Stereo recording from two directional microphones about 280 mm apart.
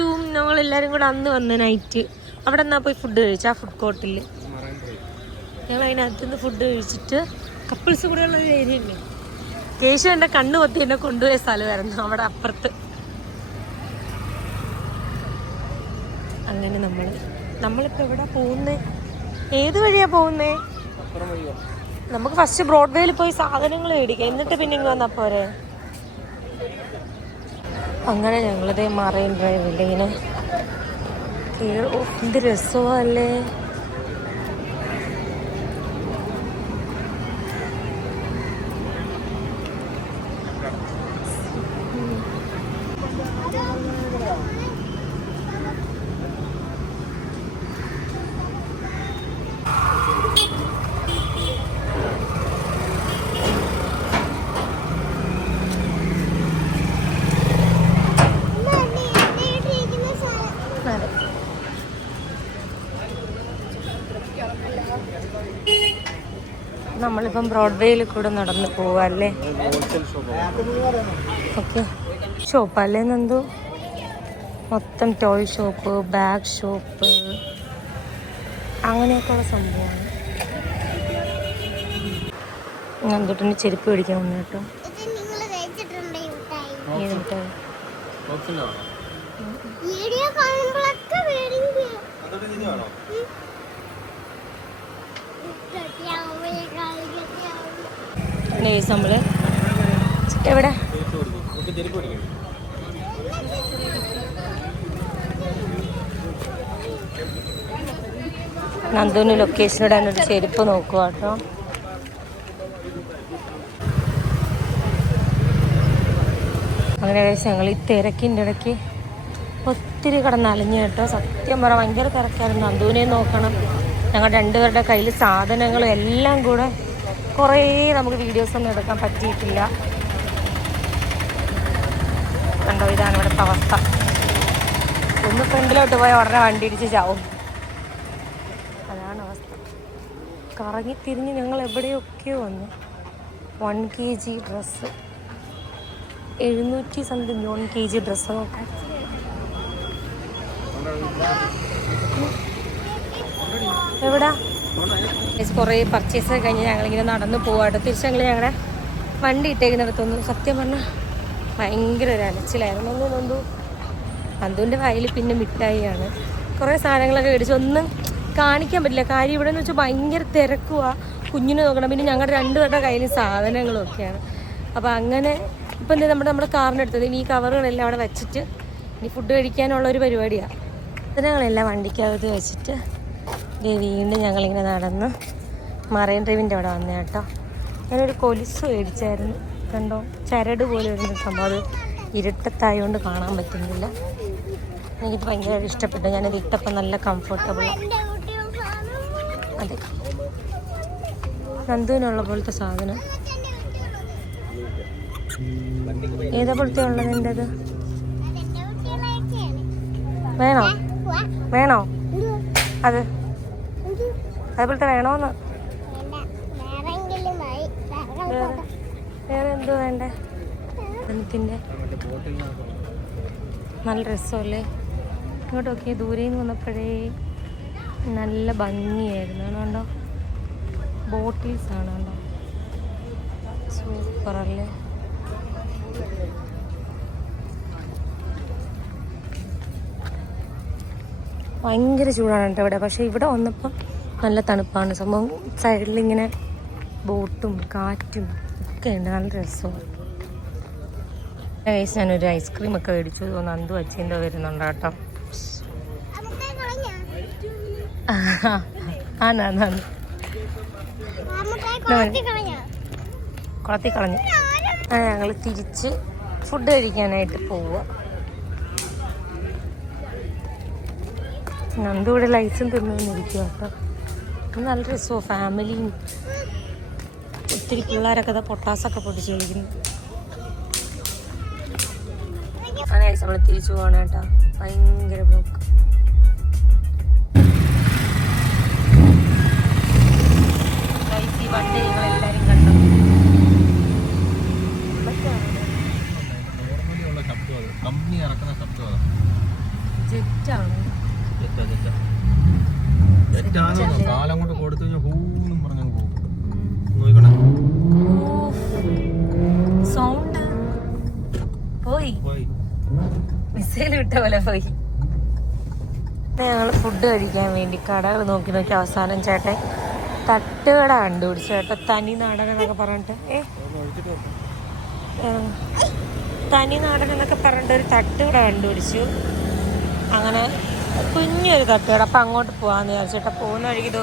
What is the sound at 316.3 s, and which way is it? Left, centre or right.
Speech, centre.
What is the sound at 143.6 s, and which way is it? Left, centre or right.
Speech, centre.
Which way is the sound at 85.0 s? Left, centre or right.
Centre.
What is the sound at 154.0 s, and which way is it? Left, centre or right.
Speech, centre.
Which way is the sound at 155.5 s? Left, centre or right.
Centre.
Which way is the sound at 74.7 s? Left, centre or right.
Centre.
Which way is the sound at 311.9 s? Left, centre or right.
Centre.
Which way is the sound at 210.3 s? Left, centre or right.
Centre.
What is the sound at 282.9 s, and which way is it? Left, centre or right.
Speech, centre.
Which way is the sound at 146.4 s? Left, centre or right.
Centre.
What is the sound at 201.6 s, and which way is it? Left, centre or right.
A woman's voice, centre.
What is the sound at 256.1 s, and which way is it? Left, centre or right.
Children playing, centre.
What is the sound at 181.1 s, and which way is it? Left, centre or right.
A woman's voice, centre.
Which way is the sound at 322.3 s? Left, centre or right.
Right.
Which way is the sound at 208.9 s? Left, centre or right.
Right.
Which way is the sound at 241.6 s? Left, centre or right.
Centre.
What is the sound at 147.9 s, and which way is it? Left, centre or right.
Speech, centre.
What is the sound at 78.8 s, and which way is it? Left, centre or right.
Speech, centre.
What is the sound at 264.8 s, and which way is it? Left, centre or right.
Speech, centre.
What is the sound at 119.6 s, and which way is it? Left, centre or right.
A woman's voice, centre.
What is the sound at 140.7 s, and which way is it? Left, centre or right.
A woman's voice, centre.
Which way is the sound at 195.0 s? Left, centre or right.
Centre.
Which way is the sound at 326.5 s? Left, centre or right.
Right.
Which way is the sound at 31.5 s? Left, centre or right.
Centre.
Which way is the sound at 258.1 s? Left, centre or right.
Centre.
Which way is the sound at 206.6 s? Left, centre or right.
Centre.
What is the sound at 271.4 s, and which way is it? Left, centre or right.
Speech, centre.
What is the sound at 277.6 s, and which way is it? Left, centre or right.
Speech, right.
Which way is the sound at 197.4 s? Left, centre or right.
Right.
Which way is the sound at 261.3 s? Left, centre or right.
Centre.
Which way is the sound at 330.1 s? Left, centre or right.
Right.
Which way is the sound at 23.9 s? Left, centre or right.
Centre.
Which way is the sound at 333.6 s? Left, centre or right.
Centre.